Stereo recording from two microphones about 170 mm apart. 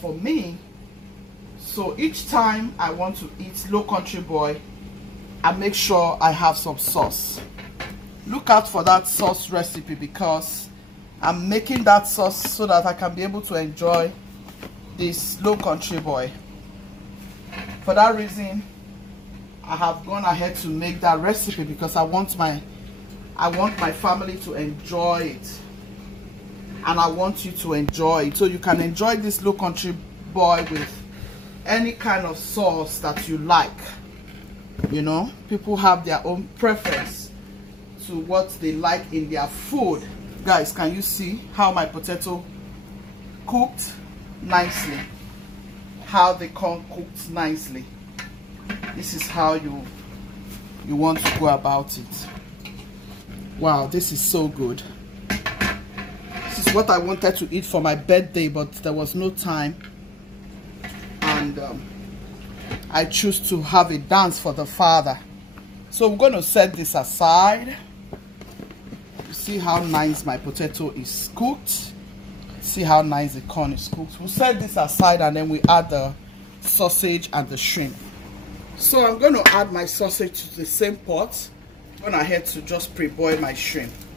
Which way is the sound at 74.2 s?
45° left (ahead or behind).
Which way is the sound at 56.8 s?
20° left (ahead or behind).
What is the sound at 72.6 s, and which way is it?
Speech, 30° left (ahead or behind).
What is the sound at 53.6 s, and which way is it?
Speech, 30° left (ahead or behind).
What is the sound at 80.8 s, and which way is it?
Speech, 90° left.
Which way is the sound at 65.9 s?
35° left (ahead or behind).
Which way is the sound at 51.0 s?
25° left (ahead or behind).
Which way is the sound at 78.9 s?
80° left.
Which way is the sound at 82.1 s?
70° left (ahead or behind).